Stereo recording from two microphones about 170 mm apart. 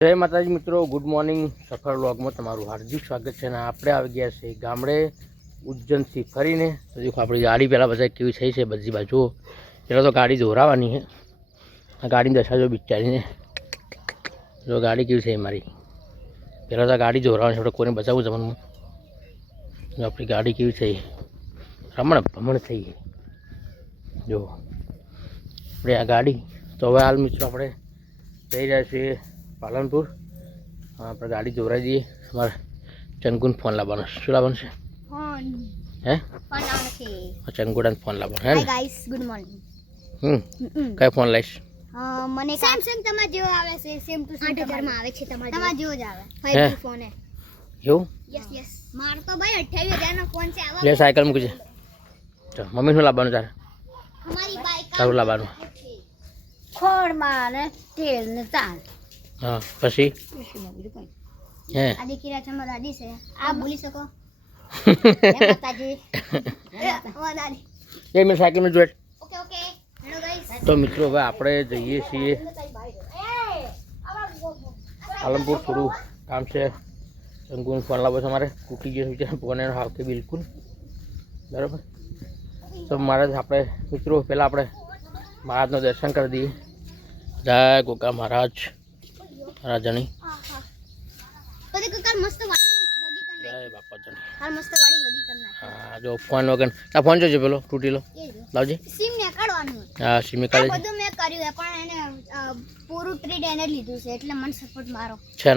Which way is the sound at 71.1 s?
20° right (ahead or behind).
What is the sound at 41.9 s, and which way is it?
Speech, 15° left (ahead or behind).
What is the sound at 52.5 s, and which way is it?
A child's voice, 10° left (ahead or behind).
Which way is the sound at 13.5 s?
15° left (ahead or behind).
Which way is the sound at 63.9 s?
30° left (ahead or behind).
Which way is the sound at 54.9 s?
5° left (ahead or behind).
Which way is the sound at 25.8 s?
5° left (ahead or behind).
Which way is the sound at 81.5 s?
20° right (ahead or behind).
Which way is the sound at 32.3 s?
35° right (ahead or behind).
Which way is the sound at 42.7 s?
90° left.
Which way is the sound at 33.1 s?
Centre (ahead or behind).